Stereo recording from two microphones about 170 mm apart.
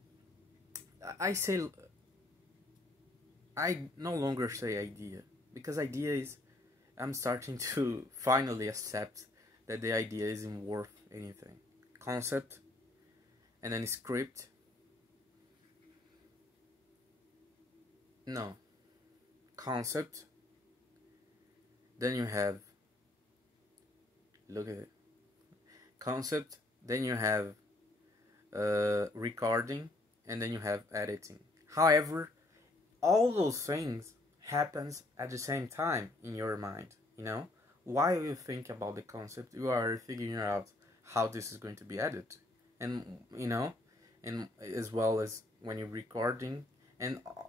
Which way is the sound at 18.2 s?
25° right (ahead or behind).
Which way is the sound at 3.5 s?
20° right (ahead or behind).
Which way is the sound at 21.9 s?
20° right (ahead or behind).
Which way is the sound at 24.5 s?
20° right (ahead or behind).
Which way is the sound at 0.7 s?
20° right (ahead or behind).